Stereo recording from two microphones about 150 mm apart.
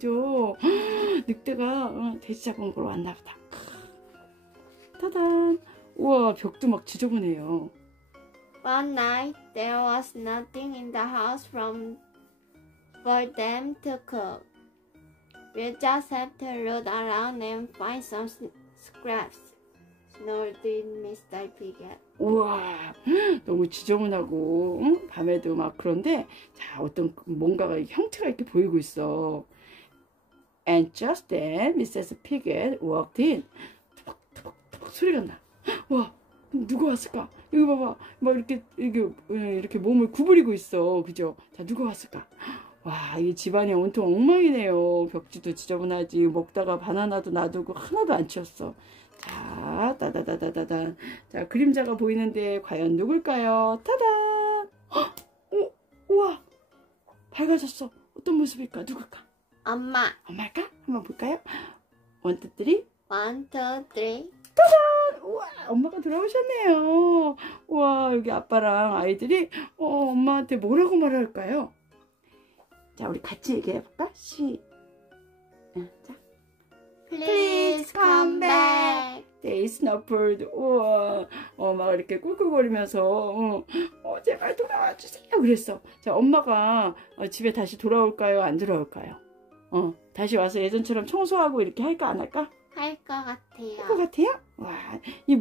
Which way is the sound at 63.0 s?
30° left (ahead or behind).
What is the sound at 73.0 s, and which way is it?
Speech, 30° right (ahead or behind).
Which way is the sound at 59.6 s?
30° left (ahead or behind).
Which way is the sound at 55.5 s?
55° right (ahead or behind).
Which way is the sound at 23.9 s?
50° right (ahead or behind).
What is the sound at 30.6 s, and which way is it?
Speech, 45° right (ahead or behind).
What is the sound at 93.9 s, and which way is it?
Speech, 45° right (ahead or behind).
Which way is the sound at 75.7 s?
25° right (ahead or behind).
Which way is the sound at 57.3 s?
40° right (ahead or behind).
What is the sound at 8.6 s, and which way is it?
A woman's voice, 45° left (ahead or behind).